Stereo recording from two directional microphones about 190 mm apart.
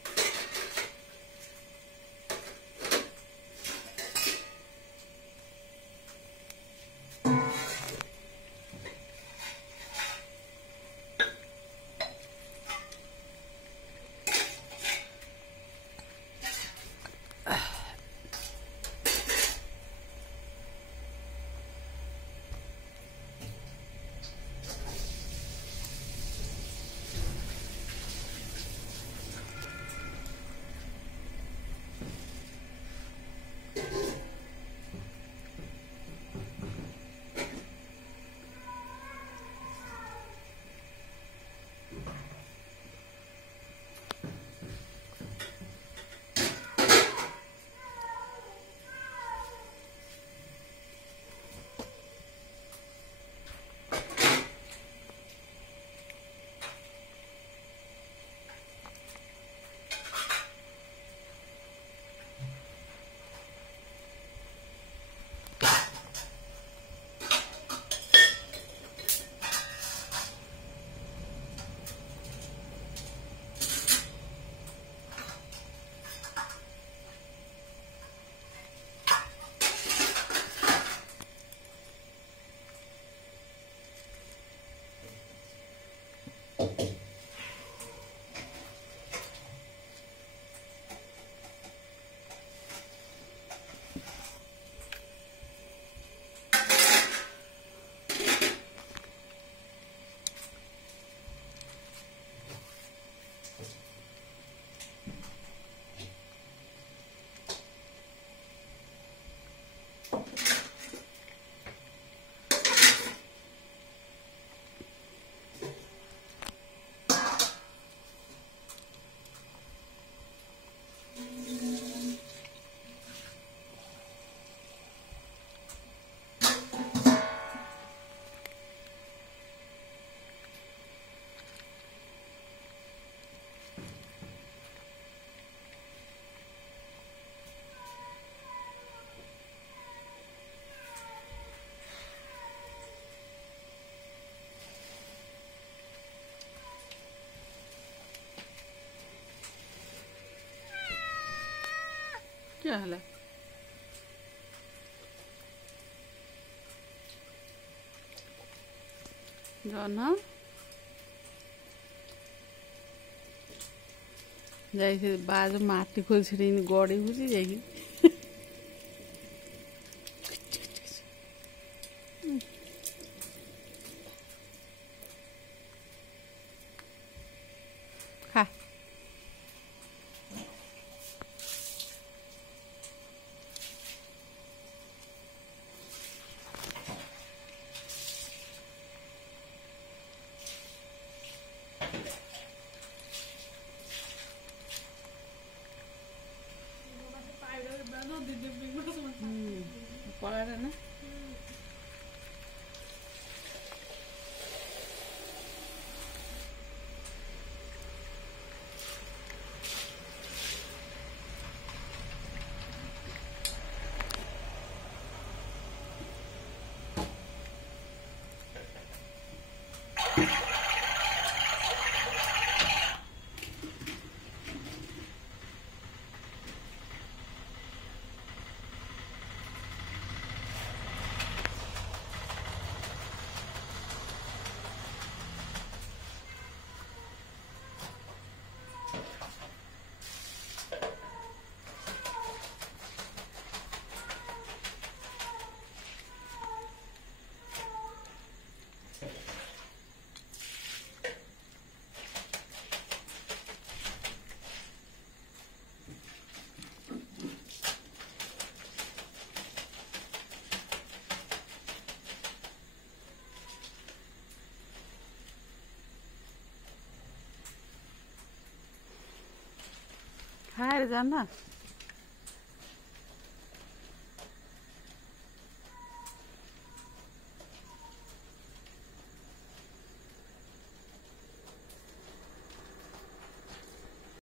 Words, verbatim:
क्या हाल है? जाना जाई बाज माटी खोल छड़ी गड़ी हुई जाएगी खा पड़ा ना खाएर जाना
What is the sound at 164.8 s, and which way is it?
Speech, 45° left (ahead or behind).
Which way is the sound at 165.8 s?
50° left (ahead or behind).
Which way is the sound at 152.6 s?
5° right (ahead or behind).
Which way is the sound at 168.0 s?
30° left (ahead or behind).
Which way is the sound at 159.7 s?
10° right (ahead or behind).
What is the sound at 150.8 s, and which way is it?
Cat, 5° left (ahead or behind).